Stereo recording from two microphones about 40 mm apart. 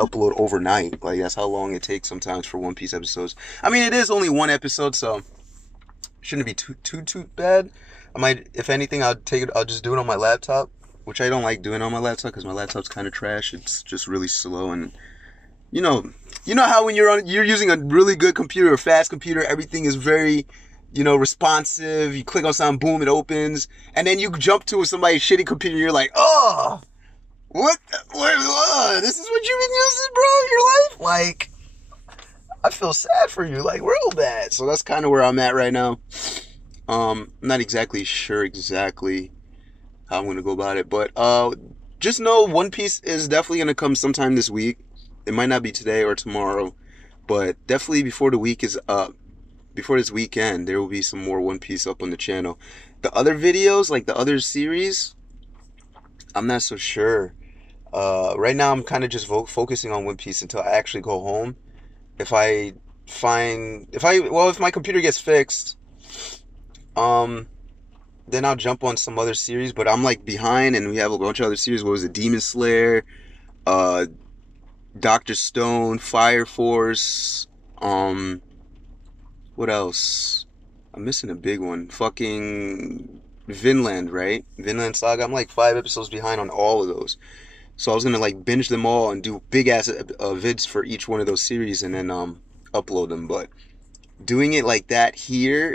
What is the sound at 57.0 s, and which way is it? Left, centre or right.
Speech, centre.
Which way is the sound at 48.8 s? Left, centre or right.
Left.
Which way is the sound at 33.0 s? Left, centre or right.
Right.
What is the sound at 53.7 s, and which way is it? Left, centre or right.
Speech, centre.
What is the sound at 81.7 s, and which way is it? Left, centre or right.
Speech, centre.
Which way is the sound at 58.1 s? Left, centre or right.
Right.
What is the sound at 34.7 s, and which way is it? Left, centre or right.
Speech, centre.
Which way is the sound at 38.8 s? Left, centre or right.
Centre.